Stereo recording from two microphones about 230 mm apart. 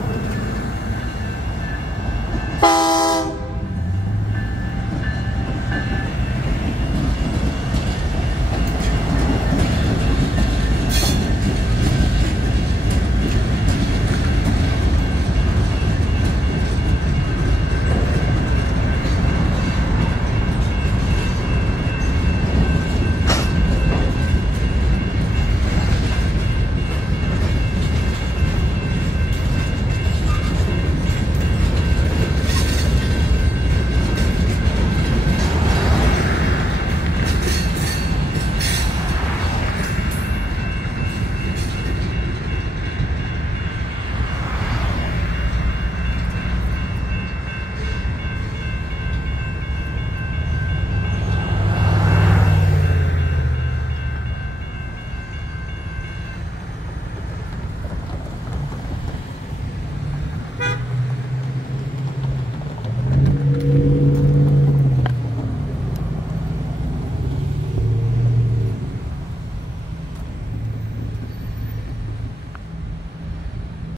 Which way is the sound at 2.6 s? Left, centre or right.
Centre.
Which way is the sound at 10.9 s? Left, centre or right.
Right.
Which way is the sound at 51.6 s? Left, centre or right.
Right.